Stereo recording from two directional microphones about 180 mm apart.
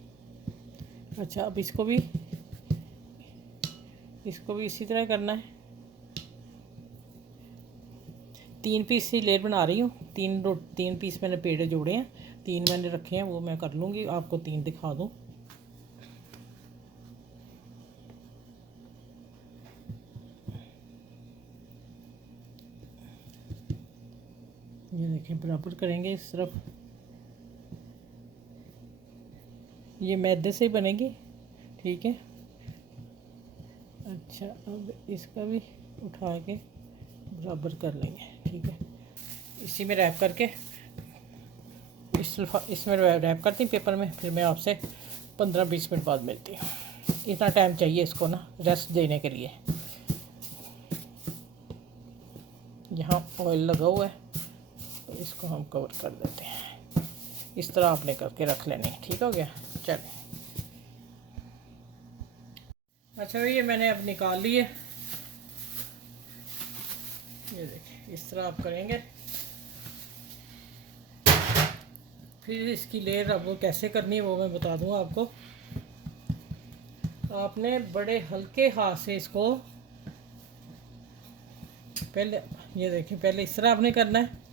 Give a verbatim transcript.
अच्छा, अब इसको भी इसको भी इसी तरह करना है। तीन पीस की लेयर बना रही हूँ। तीन रो तीन पीस मैंने पेड़े जोड़े हैं, तीन मैंने रखे हैं, वो मैं कर लूँगी, आपको तीन दिखा दूँ। ये देखें, बराबर करेंगे इस तरफ। ये मैदे से ही बनेगी, ठीक है। अच्छा, अब इसका भी उठा के बराबर कर लेंगे, ठीक है। इसी में रैप करके इस इसमें रैप करती हूँ पेपर में, फिर मैं आपसे पंद्रह बीस मिनट बाद मिलती हूँ। इतना टाइम चाहिए इसको ना रेस्ट देने के लिए। यहाँ ऑयल लगा हुआ है, तो इसको हम कवर कर देते हैं। इस तरह आपने करके रख लेने, ठीक हो गया। चलिए, अच्छा ये मैंने अब निकाल लिए। ये देखिए, इस तरह आप करेंगे। फिर इसकी लेयर अब वो कैसे करनी है वो मैं बता दूंगा आपको। आपने बड़े हल्के हाथ से इसको पहले, ये देखिए, पहले इस तरह आपने करना है।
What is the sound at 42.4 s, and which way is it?
Speech, 30° right (ahead or behind).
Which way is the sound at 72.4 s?
70° right (ahead or behind).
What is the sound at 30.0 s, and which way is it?
Speech, 20° right (ahead or behind).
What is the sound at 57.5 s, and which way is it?
Speech, 30° right (ahead or behind).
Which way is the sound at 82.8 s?
65° right (ahead or behind).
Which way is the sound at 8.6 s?
20° right (ahead or behind).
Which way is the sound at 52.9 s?
30° right (ahead or behind).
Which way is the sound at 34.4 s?
20° right (ahead or behind).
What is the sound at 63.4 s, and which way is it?
Speech, 70° right (ahead or behind).